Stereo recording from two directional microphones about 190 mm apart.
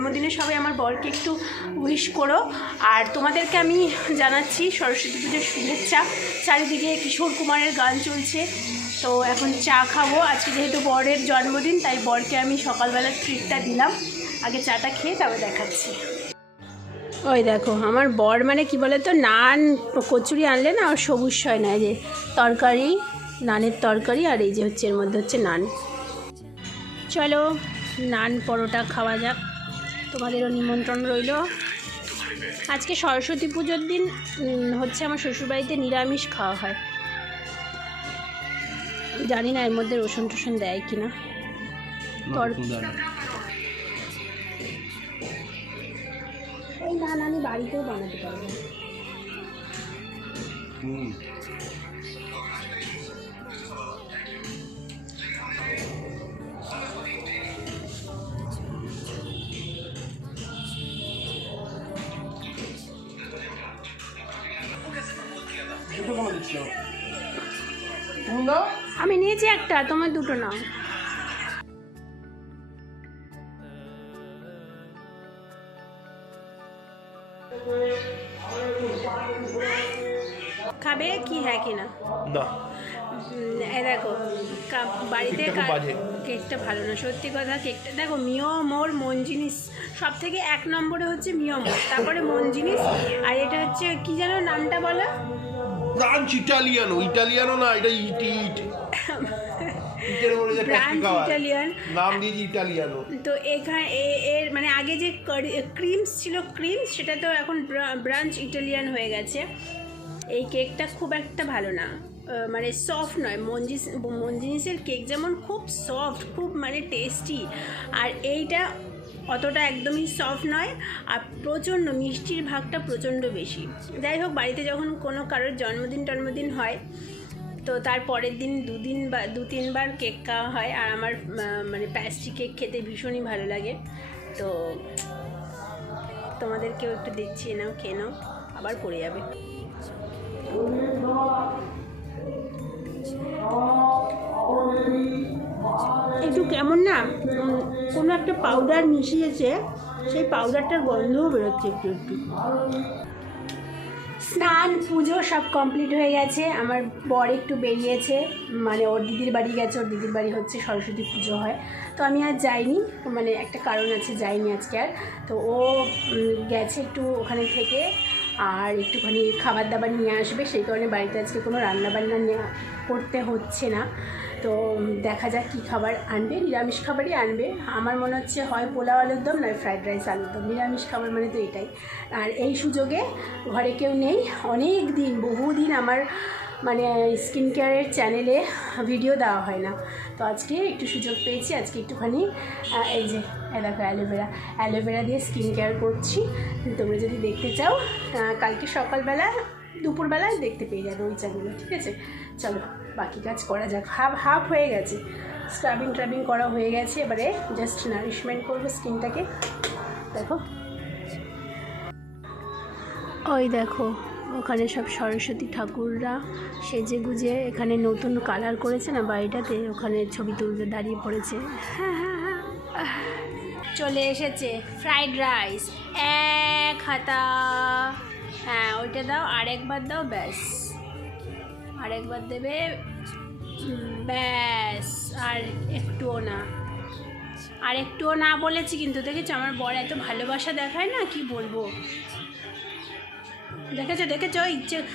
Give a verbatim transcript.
জন্মদিনে সবাই আমার বরকে একটু উইশ করো। আর তোমাদেরকে আমি জানাচ্ছি সরস্বতী পুজোর শুভেচ্ছা। চারিদিকে কিশোর কুমারের গান চলছে, তো এখন চা খাবো। আজকে যেহেতু বরের জন্মদিন, তাই বরকে আমি সকালবেলার ট্রিটটা দিলাম। আগে চাটা খেয়ে তবে দেখাচ্ছি। ওই দেখো আমার বর মানে কি বলে তো, নান কচুরি আনলে না আর সবুজ হয় না, এই যে তরকারি, নানের তরকারি, আর এই যে হচ্ছে এর মধ্যে হচ্ছে নান। চলো নান পরোটা খাওয়া যাক, তোমাদেরও নিমন্ত্রণ রইল। আজকে সরস্বতী পুজোর দিন হচ্ছে আমার শ্বশুরবাড়িতে নিরামিষ খাওয়া হয়। জানি না এর মধ্যে রসুন টসুন দেয় কিনা। এই নান আমি বাড়িতেও বানাতে পারবো। আমি নিয়েছি একটা, তোমার দুটো নাও। খাবে কি? হ্যাঁ কিনা না দেখো বাড়িতে কেকটা ভালো না, সত্যি কথা। কেকটা দেখো মিও মোর মন জিনিস, সব থেকে এক নম্বরে হচ্ছে মিও মোর, তারপরে মন জিনিস, আর এটা হচ্ছে কি যেন নামটা বলো? Branch Italiano. ইটালিয়ানো না, এটা ইট ইট ইটালিয়ান নাম দিয়েছি, ইটালিয়ানো। তো এখানে এর মানে আগে যে ক্রিমস ছিল, ক্রিমস, সেটা তো এখন ব্রাঞ্চ ইটালিয়ান হয়ে গেছে। এই কেকটা খুব একটা ভালো না, মানে সফট নয়। মঞ্জিস মঞ্জিনিসের কেক যেমন খুব সফট, খুব মানে টেস্টি, আর এইটা অতটা একদমই সফট নয়, আর প্রচণ্ড মিষ্টির ভাগটা প্রচণ্ড বেশি। যাই হোক, বাড়িতে যখন কোনো কারোর জন্মদিন টন্মদিন হয়, তো তার পরের দিন দুদিন বা দু তিনবার কেক খাওয়া হয়। আর আমার মানে প্যাস্ট্রি কেক খেতে ভীষণই ভালো লাগে, তো তোমাদেরকেও একটু দিচ্ছি, নাও খেয়ে নাও, আবার পড়ে যাবে। একটু কেমন না, কোনো একটা পাউডার মিশিয়েছে, সেই পাউডারটার গন্ধও বেরোচ্ছে একটু একটু। স্নান পুজো সব কমপ্লিট হয়ে গেছে। আমার বর একটু বেরিয়েছে, মানে ওর দিদির বাড়ি গেছে, ওর দিদির বাড়ি হচ্ছে সরস্বতী পুজো হয়, তো আমি আর যাইনি, মানে একটা কারণ আছে যাইনি আজকে আর। তো ও গেছে একটু ওখানে থেকে, আর একটুখানি খাবার দাবার নিয়ে আসবে, সেই কারণে বাড়িতে আজকে কোনো রান্নাবান্না করতে হচ্ছে না। তো দেখা যাক কী খাবার আনবে, নিরামিষ খাবারই আনবে। আমার মনে হচ্ছে হয় পোলাও আলুর দম, নয় ফ্রাইড রাইস আলুর দম। নিরামিষ খাবার মানে তো এটাই। আর এই সুযোগে ঘরে কেউ নেই, অনেক দিন বহুদিন আমার মানে স্কিন কেয়ারের চ্যানেলে ভিডিও দেওয়া হয় না, তো আজকে একটু সুযোগ পেয়েছি। আজকে একটুখানি এই যে দেখো অ্যালোভেরা অ্যালোভেরা দিয়ে স্কিন কেয়ার করছি। তোমরা যদি দেখতে চাও কালকে সকালবেলা দুপুরবেলায় দেখতে পেয়ে যাবে ওই চ্যানেলে, ঠিক আছে? চলো বাকি কাজ করা যাক। হাফ হাফ হয়ে গেছে, স্ক্রাবিং ট্রাবিং করা হয়ে গেছে, এবারে জাস্ট নারিশমেন্ট করবো স্কিনটাকে। দেখো ওই দেখো ওখানে সব সরস্বতী ঠাকুররা সেজে গুজে, এখানে নতুন কালার করেছে না বাড়িটাতে, ওখানে ছবি তুলতে দাঁড়িয়ে পড়েছে। হ্যাঁ হ্যাঁ হ্যাঁ চলে এসেছে ফ্রাইড রাইস এক হাতা। হ্যাঁ ওইটা দাও, আরেকবার দাও, ব্যাস আরেকবার দেবে, ব্যাস আর একটুও না, আর একটুও না বলেছি কিন্তু। দেখেছো আমার বর এত ভালোবাসা দেখায় না, কি বলবো। দেখেছো দেখেছো ইচ্ছে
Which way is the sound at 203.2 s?
10° right (ahead or behind).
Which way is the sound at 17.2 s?
Centre (ahead or behind).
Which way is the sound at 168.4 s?
10° right (ahead or behind).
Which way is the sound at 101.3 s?
10° left (ahead or behind).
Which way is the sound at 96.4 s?
30° right (ahead or behind).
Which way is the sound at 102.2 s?
25° right (ahead or behind).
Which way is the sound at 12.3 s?
15° left (ahead or behind).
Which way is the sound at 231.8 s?
Centre (ahead or behind).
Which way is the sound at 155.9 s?
10° right (ahead or behind).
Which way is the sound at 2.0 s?
5° left (ahead or behind).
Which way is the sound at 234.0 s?
Centre (ahead or behind).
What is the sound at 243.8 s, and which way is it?
A woman's voice, centre (ahead or behind).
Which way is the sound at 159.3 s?
10° right (ahead or behind).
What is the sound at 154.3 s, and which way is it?
A woman's voice, 5° right (ahead or behind).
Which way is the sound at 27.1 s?
5° right (ahead or behind).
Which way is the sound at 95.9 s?
50° right (ahead or behind).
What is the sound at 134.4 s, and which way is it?
A woman's voice, centre (ahead or behind).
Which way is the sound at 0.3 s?
10° left (ahead or behind).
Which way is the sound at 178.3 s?
10° right (ahead or behind).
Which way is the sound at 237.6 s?
Centre (ahead or behind).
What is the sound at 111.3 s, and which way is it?
A woman's voice, 10° left (ahead or behind).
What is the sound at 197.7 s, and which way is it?
A woman's voice, 5° right (ahead or behind).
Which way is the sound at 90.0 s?
10° left (ahead or behind).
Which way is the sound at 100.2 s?
20° right (ahead or behind).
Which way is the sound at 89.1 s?
10° left (ahead or behind).